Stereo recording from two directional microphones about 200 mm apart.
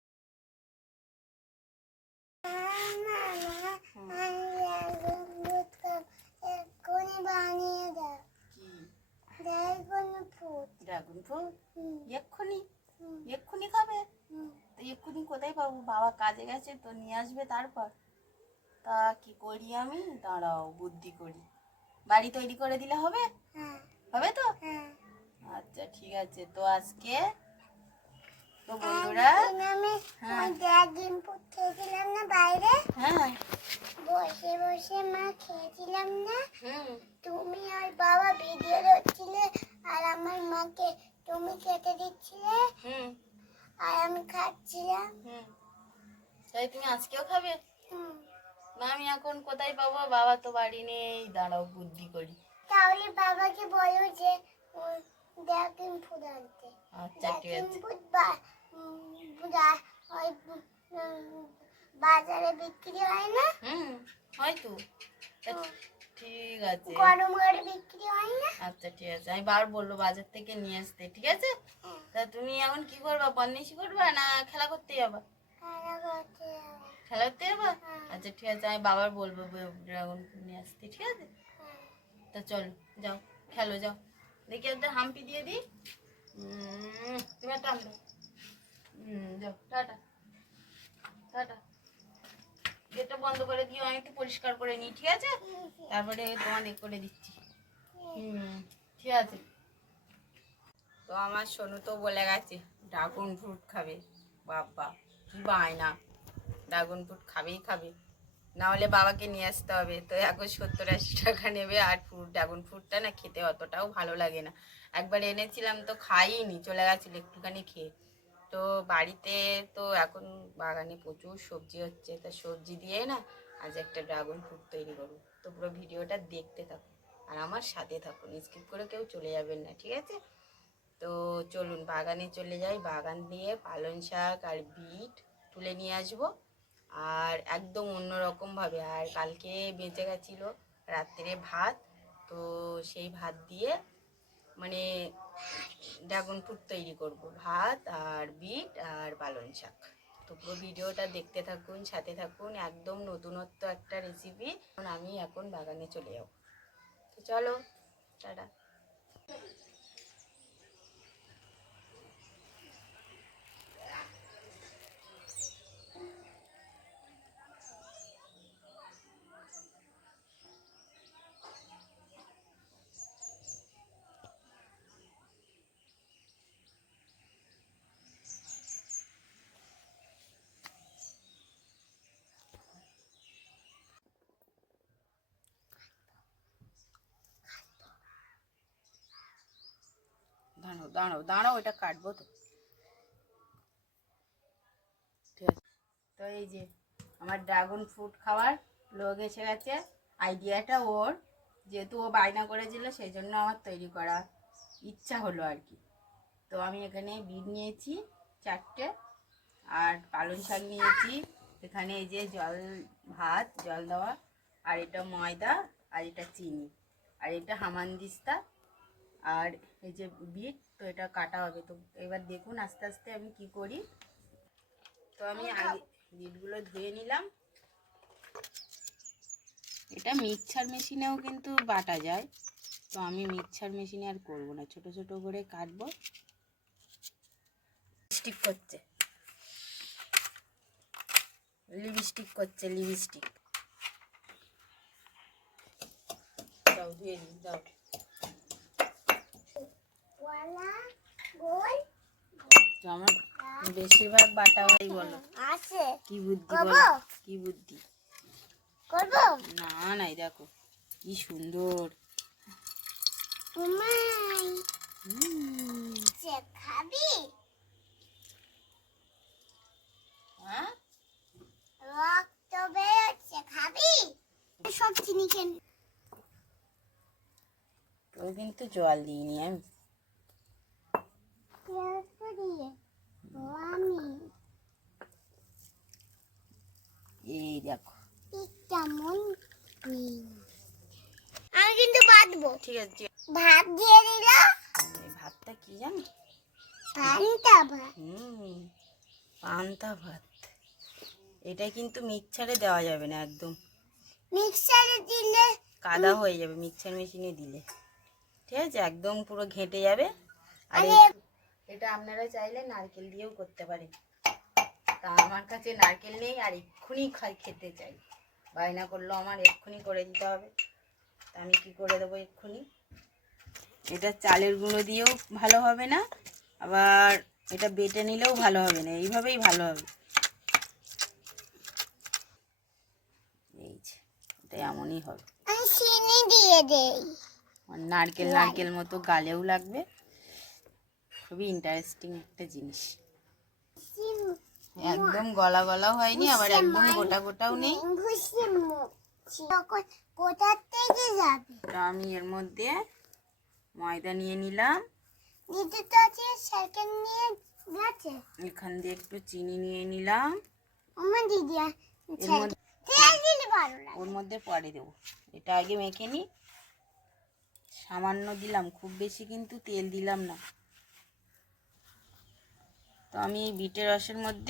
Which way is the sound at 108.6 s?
5° right (ahead or behind).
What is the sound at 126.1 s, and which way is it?
Speech, 5° right (ahead or behind).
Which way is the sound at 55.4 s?
10° right (ahead or behind).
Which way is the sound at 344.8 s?
20° left (ahead or behind).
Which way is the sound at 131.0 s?
15° left (ahead or behind).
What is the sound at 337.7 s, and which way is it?
Speech, 10° right (ahead or behind).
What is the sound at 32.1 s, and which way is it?
Child singing, 5° right (ahead or behind).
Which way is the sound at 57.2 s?
5° right (ahead or behind).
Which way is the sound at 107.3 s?
5° right (ahead or behind).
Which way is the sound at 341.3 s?
10° right (ahead or behind).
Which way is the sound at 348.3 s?
35° left (ahead or behind).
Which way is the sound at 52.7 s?
10° right (ahead or behind).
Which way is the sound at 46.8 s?
Centre (ahead or behind).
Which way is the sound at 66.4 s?
5° right (ahead or behind).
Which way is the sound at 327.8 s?
10° right (ahead or behind).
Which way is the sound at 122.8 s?
5° right (ahead or behind).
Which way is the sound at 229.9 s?
20° right (ahead or behind).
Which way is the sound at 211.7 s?
5° right (ahead or behind).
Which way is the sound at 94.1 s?
5° right (ahead or behind).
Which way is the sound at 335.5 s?
15° left (ahead or behind).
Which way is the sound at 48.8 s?
Centre (ahead or behind).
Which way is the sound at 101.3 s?
Centre (ahead or behind).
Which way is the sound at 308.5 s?
5° left (ahead or behind).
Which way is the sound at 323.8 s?
10° right (ahead or behind).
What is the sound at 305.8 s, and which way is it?
A woman's voice, 5° left (ahead or behind).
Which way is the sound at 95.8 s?
5° right (ahead or behind).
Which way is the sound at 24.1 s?
5° right (ahead or behind).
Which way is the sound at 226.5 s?
10° right (ahead or behind).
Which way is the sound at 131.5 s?
5° right (ahead or behind).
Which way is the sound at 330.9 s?
20° right (ahead or behind).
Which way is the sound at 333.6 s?
15° right (ahead or behind).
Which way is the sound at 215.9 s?
Centre (ahead or behind).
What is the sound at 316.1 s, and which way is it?
Speech, 10° right (ahead or behind).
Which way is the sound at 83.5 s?
5° right (ahead or behind).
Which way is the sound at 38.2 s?
5° right (ahead or behind).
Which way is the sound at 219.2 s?
5° right (ahead or behind).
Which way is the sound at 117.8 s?
5° right (ahead or behind).